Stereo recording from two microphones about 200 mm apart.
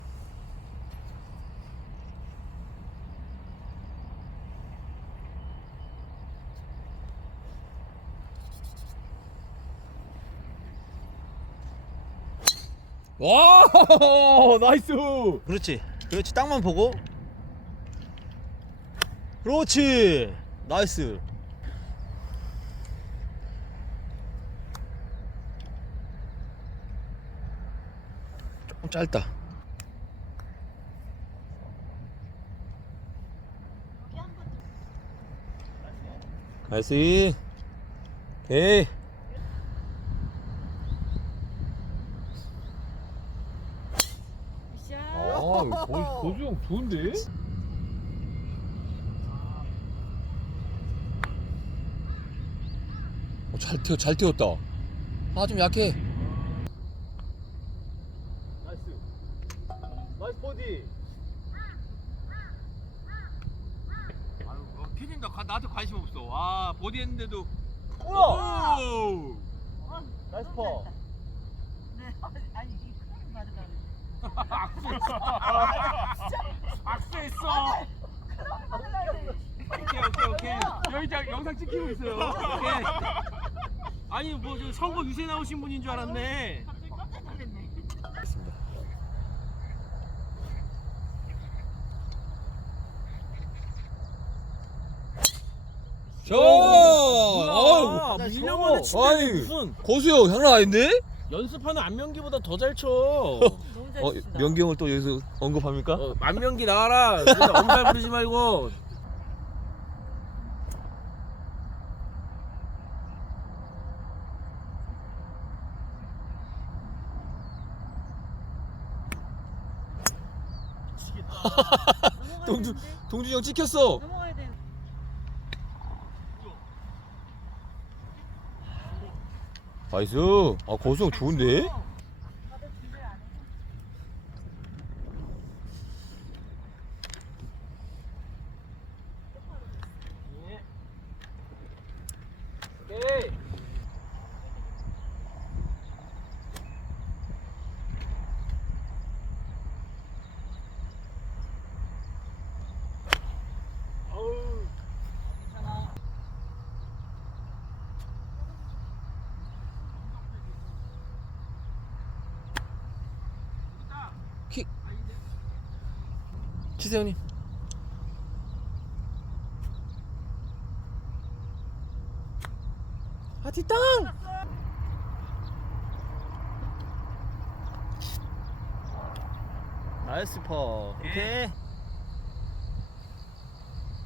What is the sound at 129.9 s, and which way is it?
Speech, 10° right (ahead or behind).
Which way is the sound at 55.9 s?
40° right (ahead or behind).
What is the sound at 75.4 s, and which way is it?
Snicker, 15° right (ahead or behind).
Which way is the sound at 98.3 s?
15° left (ahead or behind).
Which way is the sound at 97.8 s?
10° left (ahead or behind).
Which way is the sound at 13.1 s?
40° right (ahead or behind).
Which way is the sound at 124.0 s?
55° right (ahead or behind).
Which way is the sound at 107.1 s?
20° right (ahead or behind).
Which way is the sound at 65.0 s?
5° left (ahead or behind).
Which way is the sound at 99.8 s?
20° right (ahead or behind).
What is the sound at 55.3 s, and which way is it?
Speech, 20° right (ahead or behind).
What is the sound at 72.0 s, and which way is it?
Vehicle, 10° left (ahead or behind).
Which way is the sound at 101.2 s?
25° left (ahead or behind).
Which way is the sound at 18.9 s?
Centre (ahead or behind).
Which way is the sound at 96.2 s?
30° right (ahead or behind).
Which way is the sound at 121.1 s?
15° right (ahead or behind).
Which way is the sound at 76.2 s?
10° left (ahead or behind).